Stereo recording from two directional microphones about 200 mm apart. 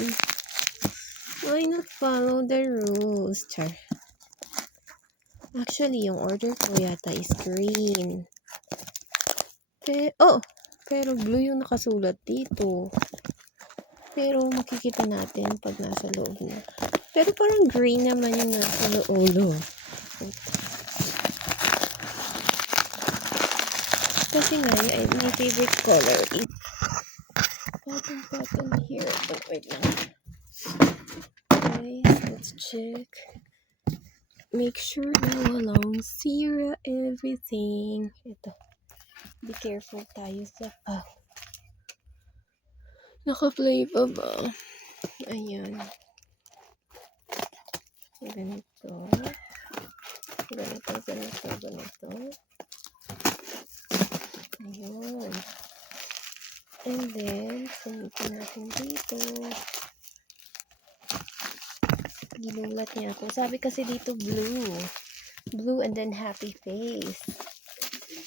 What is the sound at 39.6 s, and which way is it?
Speech, 30° left (ahead or behind).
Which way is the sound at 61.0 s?
5° left (ahead or behind).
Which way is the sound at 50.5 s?
10° left (ahead or behind).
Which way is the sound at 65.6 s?
35° left (ahead or behind).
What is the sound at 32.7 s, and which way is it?
Speech, 25° left (ahead or behind).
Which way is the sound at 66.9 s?
10° left (ahead or behind).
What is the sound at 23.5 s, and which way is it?
Crumpling, centre (ahead or behind).